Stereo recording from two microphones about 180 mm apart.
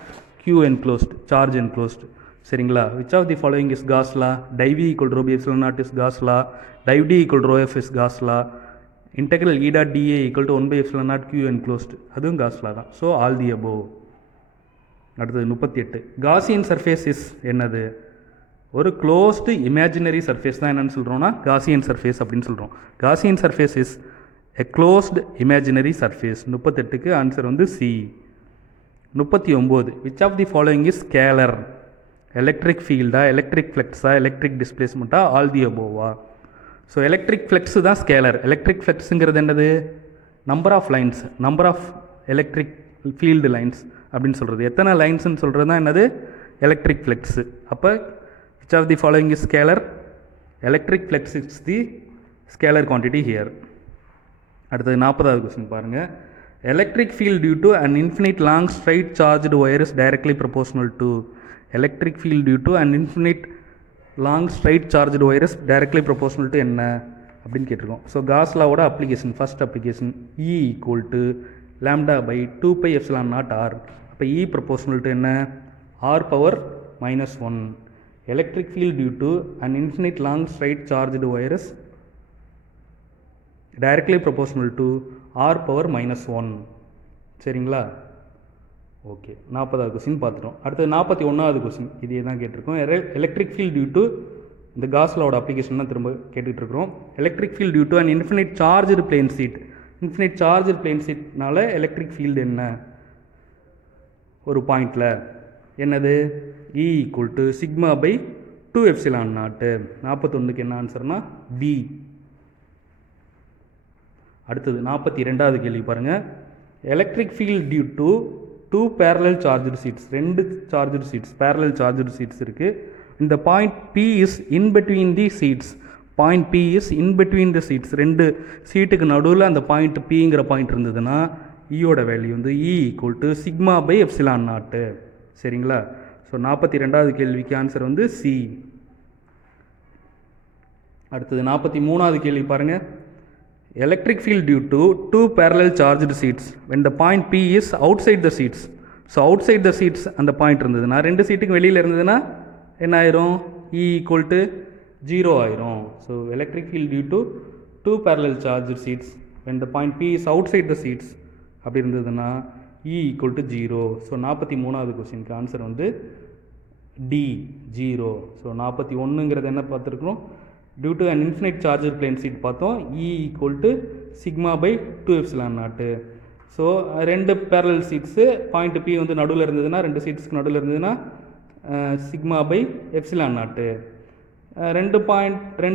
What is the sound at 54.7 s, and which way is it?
A man's voice, 50° right (ahead or behind).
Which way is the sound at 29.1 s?
45° right (ahead or behind).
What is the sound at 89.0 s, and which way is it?
A man's voice, 30° right (ahead or behind).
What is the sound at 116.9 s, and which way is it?
A man's voice, 40° right (ahead or behind).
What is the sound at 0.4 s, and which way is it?
A man's voice, 35° right (ahead or behind).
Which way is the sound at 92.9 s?
35° right (ahead or behind).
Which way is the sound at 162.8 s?
45° right (ahead or behind).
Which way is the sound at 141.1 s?
35° right (ahead or behind).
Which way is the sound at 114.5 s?
35° right (ahead or behind).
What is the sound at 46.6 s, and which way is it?
A man's voice, 55° right (ahead or behind).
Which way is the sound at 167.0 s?
35° right (ahead or behind).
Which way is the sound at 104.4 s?
45° right (ahead or behind).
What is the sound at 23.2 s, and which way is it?
A man's voice, 50° right (ahead or behind).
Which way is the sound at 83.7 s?
45° right (ahead or behind).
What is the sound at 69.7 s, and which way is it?
A man's voice, 40° right (ahead or behind).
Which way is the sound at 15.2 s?
45° right (ahead or behind).